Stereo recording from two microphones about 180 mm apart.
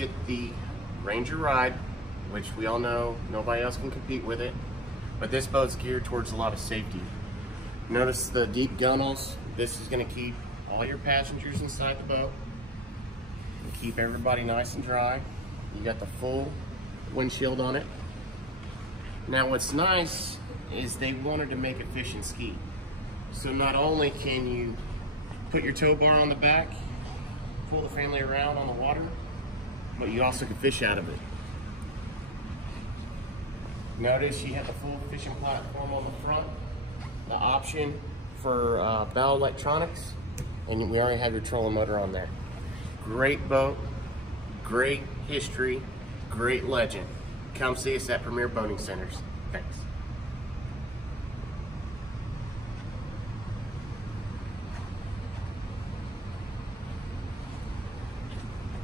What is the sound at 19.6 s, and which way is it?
Speech, 30° right (ahead or behind).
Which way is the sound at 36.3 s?
55° right (ahead or behind).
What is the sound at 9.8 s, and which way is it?
A man's voice, 50° right (ahead or behind).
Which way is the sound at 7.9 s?
15° right (ahead or behind).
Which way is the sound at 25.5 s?
55° right (ahead or behind).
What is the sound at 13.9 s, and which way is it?
Speech, 45° right (ahead or behind).